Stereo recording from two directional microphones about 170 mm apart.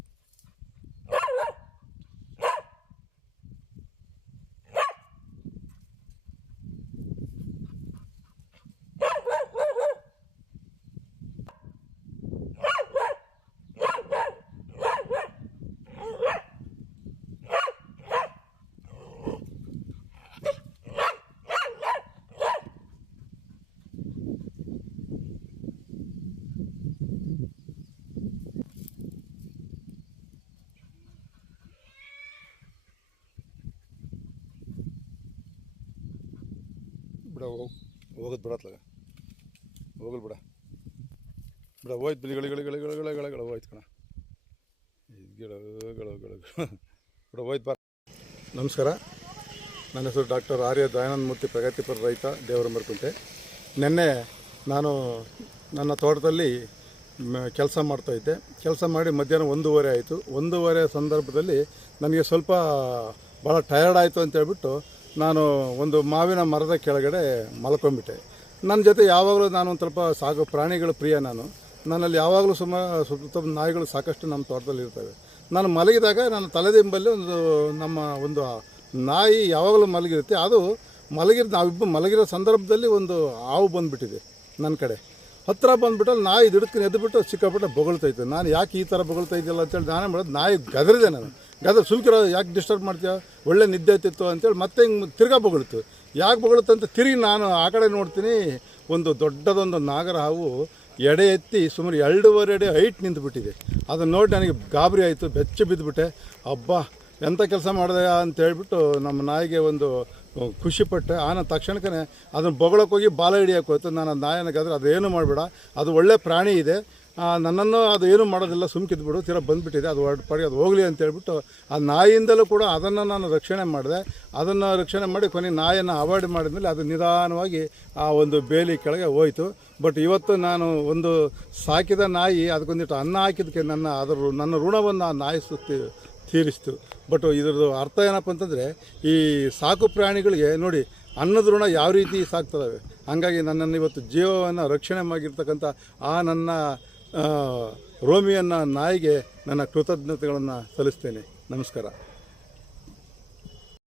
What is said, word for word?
ಬಿಡ ಹೋಗೋದು ಬಿಡತ್ಲಾಗ ಹೋಗಲ್ ಬಿಡ ಬಿಡ ಹೋಯ್ತು ಬಿಳಿ ಗಳ ಗಳ ಗಳ ಗಳ ಗಳ ಗಳ ಹೋಯ್ತು ಕಣ ಇದು ಗಿಡ ಗಳ ಗಳ ಬಿಡ ಹೋಯ್ತು ಬಾ. ನಮಸ್ಕಾರ, ನನ್ನ ಹೆಸರು ಡಾಕ್ಟರ್ ಆರ್ಯ ದಯಾನಂದ ಮೂರ್ತಿ, ಪ್ರಗತಿಪರ ರೈತ, ದೇವರಮರಕುಂಟೆ. ನಿನ್ನೆ ನಾನು ನನ್ನ ತೋಟದಲ್ಲಿ ಕೆಲಸ ಮಾಡ್ತಾಯಿದ್ದೆ. ಕೆಲಸ ಮಾಡಿ ಮಧ್ಯಾಹ್ನ ಒಂದೂವರೆ ಆಯಿತು. ಒಂದೂವರೆ ಸಂದರ್ಭದಲ್ಲಿ ನನಗೆ ಸ್ವಲ್ಪ ಭಾಳ ಟಯರ್ಡ್ ಆಯಿತು ಅಂತೇಳ್ಬಿಟ್ಟು ನಾನು ಒಂದು ಮಾವಿನ ಮರದ ಕೆಳಗಡೆ ಮಲ್ಕೊಂಡ್ಬಿಟ್ಟೆ. ನನ್ನ ಜೊತೆ ಯಾವಾಗಲೂ ನಾನು ಒಂದು ಸ್ವಲ್ಪ ಸಾಕು ಪ್ರಾಣಿಗಳು ಪ್ರಿಯ. ನಾನು ನನ್ನಲ್ಲಿ ಯಾವಾಗಲೂ ಸುಮ ಸುತ್ತ ನಾಯಿಗಳು ಸಾಕಷ್ಟು ನಮ್ಮ ತೋಟದಲ್ಲಿ ಇರ್ತವೆ. ನಾನು ಮಲಗಿದಾಗ ನನ್ನ ತಲೆದಿಂಬಲ್ಲಿ ಒಂದು ನಮ್ಮ ಒಂದು ನಾಯಿ ಯಾವಾಗಲೂ ಮಲಗಿರುತ್ತೆ. ಅದು ಮಲಗಿರೋ ನಾವಿಬ್ಬರು ಮಲಗಿರೋ ಸಂದರ್ಭದಲ್ಲಿ ಒಂದು ಹಾವು ಬಂದುಬಿಟ್ಟಿದೆ ನನ್ನ ಕಡೆ. ಹತ್ತಿರ ಬಂದುಬಿಟ್ಟು ನಾಯಿ ದಿಡ್ಕೊಂಡು ಎದ್ದುಬಿಟ್ಟು ಸಿಕ್ಕಾಬಿಟ್ಟು ಬೊಗಳ್ತೈತೆ. ನಾನು ಯಾಕೆ ಈ ಥರ ಬೊಗಳ್ತಾ ಇದ್ದಿಲ್ಲ ಅಂತೇಳಿ ನಾನೇ ಮಾಡೋದು, ನಾಯಿ ಗದರಿದೆ. ನಾನು ಗದ್ರ ಸುಮ್ಕಿರೋ, ಯಾಕೆ ಡಿಸ್ಟರ್ಬ್ ಮಾಡ್ತೀಯ, ಒಳ್ಳೆ ನಿದ್ದೆ ಆಯ್ತಿತ್ತು ಅಂತೇಳಿ ಮತ್ತೆ ಹಿಂಗೆ ತಿರ್ಗಾ ಬೊಗಳ್ತು. ಯಾಕೆ ಬೊಗಳುತ್ತೆ ಅಂತ ತಿರುಗಿ ನಾನು ಆ ಕಡೆ ನೋಡ್ತೀನಿ, ಒಂದು ದೊಡ್ಡದೊಂದು ನಾಗರ ಹಾವು ಎಡೆ ಎತ್ತಿ ಸುಮಾರು ಎರಡೂವರೆ ಅಡಿ ಹೈಟ್ ನಿಂತುಬಿಟ್ಟಿದೆ. ಅದನ್ನು ನೋಡಿ ನನಗೆ ಗಾಬರಿ ಆಯಿತು, ಬೆಚ್ಚ ಬಿದ್ದುಬಿಟ್ಟೆ. ಅಬ್ಬಾ ಎಂಥ ಕೆಲಸ ಮಾಡಿದೆ ಅಂತ ಹೇಳ್ಬಿಟ್ಟು ನಮ್ಮ ನಾಯಿಗೆ ಒಂದು ಖುಷಿಪಟ್ಟೆ. ಆನ ತಕ್ಷಣಕ್ಕೆ ಅದನ್ನು ಬೊಗಳಕ್ಕೆ ಹೋಗಿ ಬಾಲ ಹಿಡಿಯೋಕೆ ಹೋಯ್ತು. ನಾನು ನಾಯನಗಾದ್ರೆ ಅದೇನು ಮಾಡಬೇಡ, ಅದು ಒಳ್ಳೆ ಪ್ರಾಣಿ ಇದೆ, ನನ್ನನ್ನು ಅದು ಏನು ಮಾಡೋದಿಲ್ಲ, ಸುಮ್ಕಿದ್ಬಿಡು, ತೀರ ಬಂದುಬಿಟ್ಟಿದೆ, ಅದು ಹೊರಟು ಪಡಿ ಅದು ಹೋಗಲಿ ಅಂತ ಹೇಳ್ಬಿಟ್ಟು ಆ ನಾಯಿಯಿಂದಲೂ ಕೂಡ ಅದನ್ನು ನಾನು ರಕ್ಷಣೆ ಮಾಡಿದೆ. ಅದನ್ನು ರಕ್ಷಣೆ ಮಾಡಿ ಕೊನೆಗೆ ನಾಯಿಯನ್ನು ಅವಾಯ್ಡ್ ಮಾಡಿದ್ಮೇಲೆ ಅದು ನಿಧಾನವಾಗಿ ಆ ಒಂದು ಬೇಲಿ ಕೆಳಗೆ ಹೋಯಿತು. ಬಟ್ ಇವತ್ತು ನಾನು ಒಂದು ಸಾಕಿದ ನಾಯಿ ಅದಕ್ಕೊಂದಿಟ್ಟು ಅನ್ನ ಹಾಕಿದ್ದಕ್ಕೆ ನನ್ನ ಅದರ ನನ್ನ ಋಣವನ್ನು ಆ ನಾಯಿ ಸುತ್ತಿ ತೀರಿಸ್ತು. ಬಟ್ ಇದ್ರದ್ದು ಅರ್ಥ ಏನಪ್ಪ ಅಂತಂದರೆ, ಈ ಸಾಕು ಪ್ರಾಣಿಗಳಿಗೆ ನೋಡಿ ಅನ್ನದ ಋಣ ಯಾವ ರೀತಿ ಸಾಕ್ತವೆ. ಹಾಗಾಗಿ ನನ್ನನ್ನು ಇವತ್ತು ಜೀವವನ್ನು ರಕ್ಷಣೆ ಮಾಡಿರ್ತಕ್ಕಂಥ ಆ ನನ್ನ ರೋಮಿಯನ್ನ ನಾಯಿಗೆ ನನ್ನ ಕೃತಜ್ಞತೆಗಳನ್ನು ಸಲ್ಲಿಸ್ತೇನೆ. ನಮಸ್ಕಾರ.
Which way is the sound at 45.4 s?
5° right (ahead or behind).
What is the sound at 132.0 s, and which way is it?
Speech, 5° right (ahead or behind).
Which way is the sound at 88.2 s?
15° right (ahead or behind).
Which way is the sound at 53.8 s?
5° right (ahead or behind).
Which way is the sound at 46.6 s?
5° right (ahead or behind).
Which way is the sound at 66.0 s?
10° right (ahead or behind).